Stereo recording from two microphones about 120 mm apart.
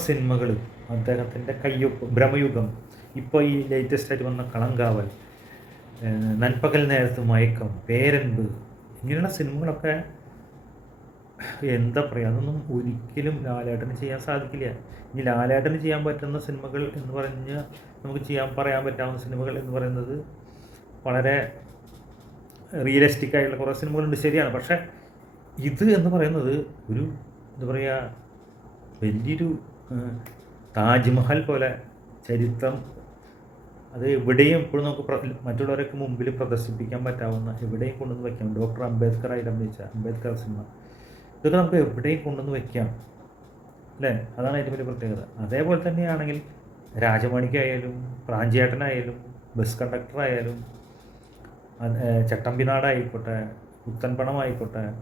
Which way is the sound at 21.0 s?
25° right (ahead or behind).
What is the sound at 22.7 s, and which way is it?
A man's voice, 25° right (ahead or behind).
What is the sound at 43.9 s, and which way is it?
Speech, 25° right (ahead or behind).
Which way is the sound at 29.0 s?
25° right (ahead or behind).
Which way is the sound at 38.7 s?
25° right (ahead or behind).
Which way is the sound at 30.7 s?
25° right (ahead or behind).